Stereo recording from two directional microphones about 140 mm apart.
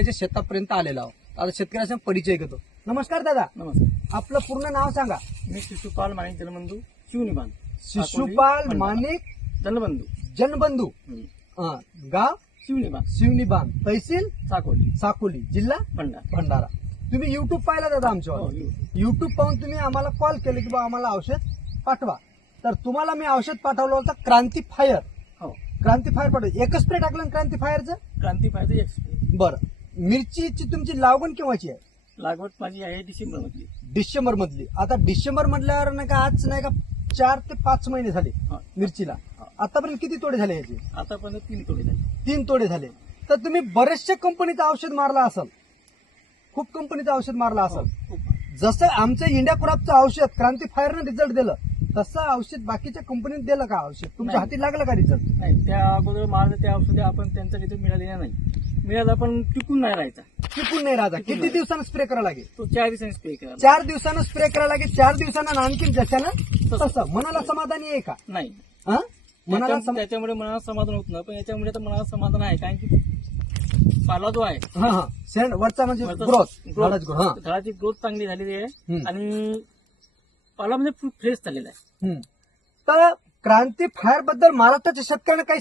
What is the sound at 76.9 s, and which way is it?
Speech, 25° right (ahead or behind).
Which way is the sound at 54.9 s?
15° right (ahead or behind).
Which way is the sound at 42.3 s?
Centre (ahead or behind).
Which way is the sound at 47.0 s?
25° right (ahead or behind).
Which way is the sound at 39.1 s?
15° right (ahead or behind).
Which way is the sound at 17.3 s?
20° right (ahead or behind).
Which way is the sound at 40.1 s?
25° right (ahead or behind).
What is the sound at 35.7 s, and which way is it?
Speech, 35° right (ahead or behind).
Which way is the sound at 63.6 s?
5° left (ahead or behind).